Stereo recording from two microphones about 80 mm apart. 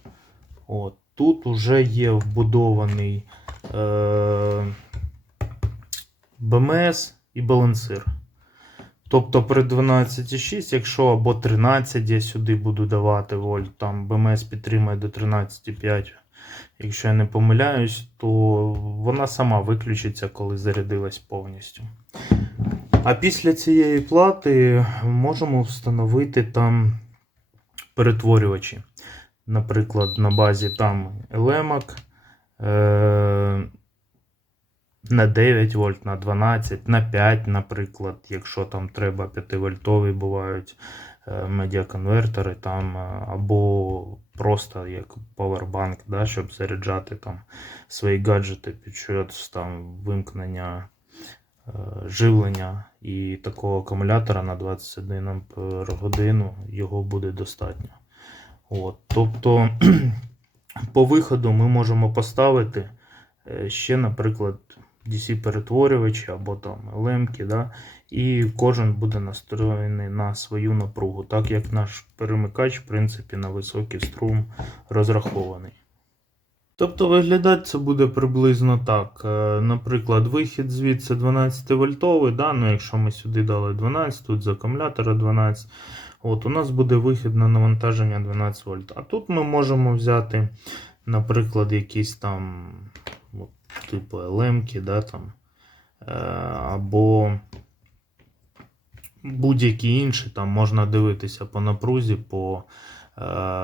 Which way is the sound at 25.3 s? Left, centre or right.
Right.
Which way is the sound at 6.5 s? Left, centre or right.
Right.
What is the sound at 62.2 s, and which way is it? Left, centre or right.
Speech, right.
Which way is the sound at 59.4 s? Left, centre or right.
Right.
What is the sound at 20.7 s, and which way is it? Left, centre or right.
Speech, right.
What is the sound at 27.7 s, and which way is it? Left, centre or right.
Speech, right.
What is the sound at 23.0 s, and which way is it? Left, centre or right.
Speech, right.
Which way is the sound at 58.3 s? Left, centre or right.
Right.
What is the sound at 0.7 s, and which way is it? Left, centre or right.
Speech, right.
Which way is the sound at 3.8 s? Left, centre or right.
Right.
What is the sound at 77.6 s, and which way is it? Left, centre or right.
Speech, right.